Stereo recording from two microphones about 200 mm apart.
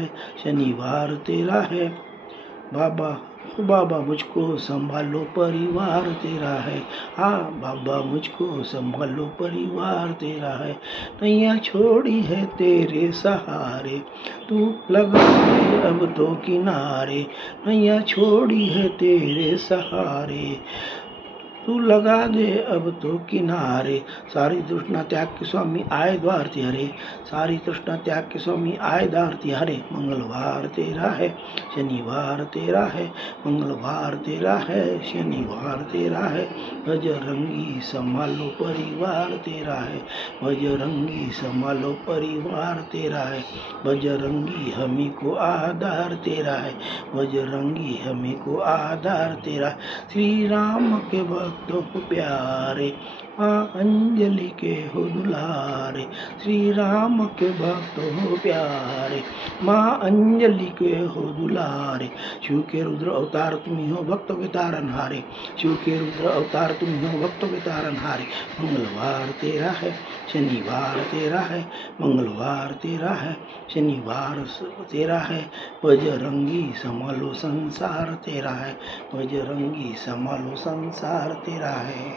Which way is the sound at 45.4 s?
5° left (ahead or behind).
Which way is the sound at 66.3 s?
Centre (ahead or behind).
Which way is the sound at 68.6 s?
Centre (ahead or behind).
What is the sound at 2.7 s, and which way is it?
Mantra, 5° left (ahead or behind).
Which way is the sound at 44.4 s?
30° right (ahead or behind).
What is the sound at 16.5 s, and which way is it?
Mantra, 5° left (ahead or behind).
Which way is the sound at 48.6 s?
5° left (ahead or behind).